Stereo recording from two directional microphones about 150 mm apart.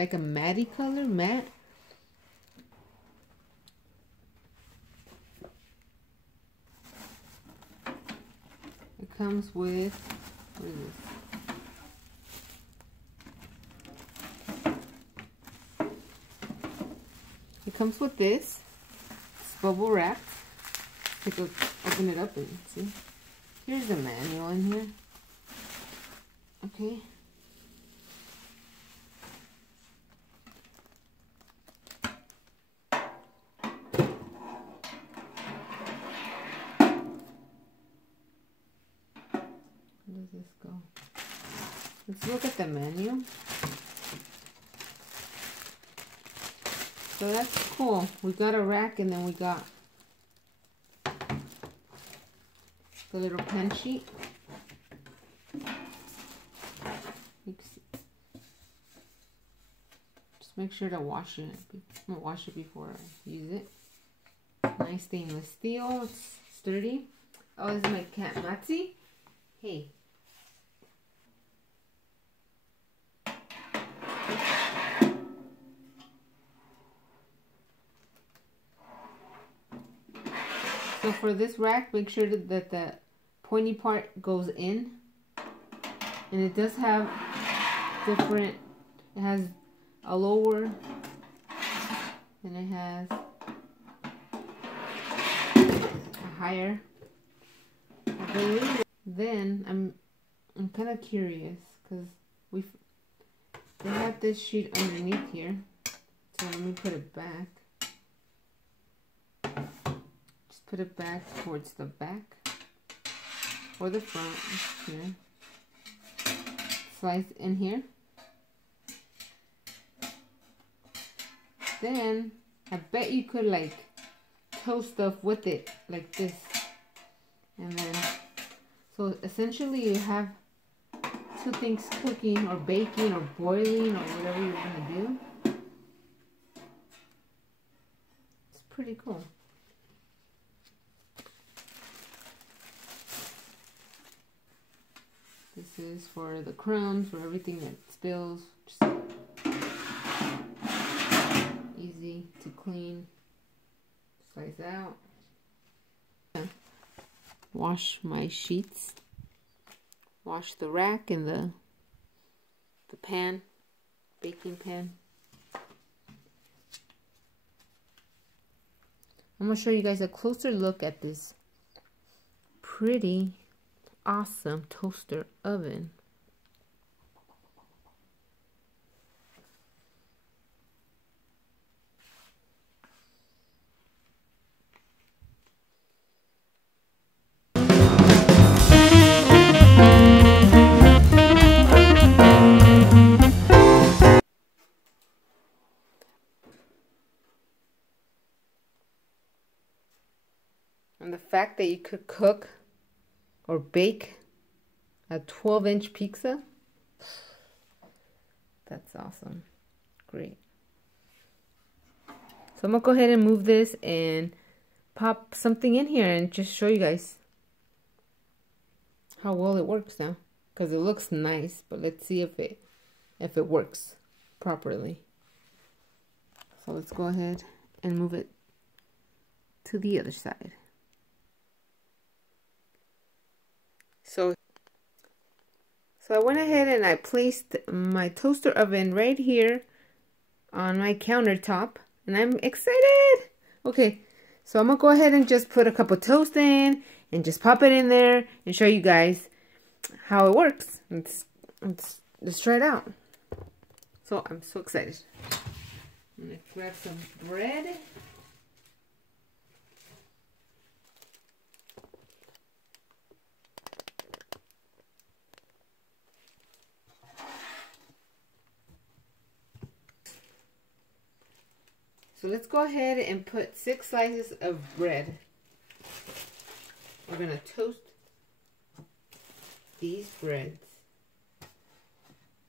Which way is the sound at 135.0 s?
5° right (ahead or behind).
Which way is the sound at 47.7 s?
30° right (ahead or behind).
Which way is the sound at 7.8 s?
5° right (ahead or behind).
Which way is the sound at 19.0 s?
15° right (ahead or behind).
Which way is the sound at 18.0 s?
40° right (ahead or behind).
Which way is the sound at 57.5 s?
30° right (ahead or behind).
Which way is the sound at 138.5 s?
25° right (ahead or behind).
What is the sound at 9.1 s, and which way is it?
Speech, 30° right (ahead or behind).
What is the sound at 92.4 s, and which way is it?
Speech, 30° right (ahead or behind).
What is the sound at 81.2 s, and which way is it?
Speech, 30° right (ahead or behind).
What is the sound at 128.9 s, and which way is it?
Speech, 25° right (ahead or behind).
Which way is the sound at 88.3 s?
25° right (ahead or behind).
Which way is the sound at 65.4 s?
30° right (ahead or behind).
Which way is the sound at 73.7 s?
15° right (ahead or behind).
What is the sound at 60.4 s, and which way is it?
Speech, 30° right (ahead or behind).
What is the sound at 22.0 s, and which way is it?
Speech, 25° right (ahead or behind).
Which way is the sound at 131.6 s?
25° right (ahead or behind).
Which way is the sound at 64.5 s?
20° right (ahead or behind).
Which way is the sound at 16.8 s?
15° right (ahead or behind).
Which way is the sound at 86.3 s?
30° right (ahead or behind).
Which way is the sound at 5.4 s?
45° right (ahead or behind).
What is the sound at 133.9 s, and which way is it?
Speech, 15° right (ahead or behind).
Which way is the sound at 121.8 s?
25° right (ahead or behind).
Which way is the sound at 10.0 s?
10° right (ahead or behind).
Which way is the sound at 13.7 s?
5° right (ahead or behind).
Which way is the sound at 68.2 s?
30° right (ahead or behind).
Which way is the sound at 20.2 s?
15° right (ahead or behind).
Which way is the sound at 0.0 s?
35° left (ahead or behind).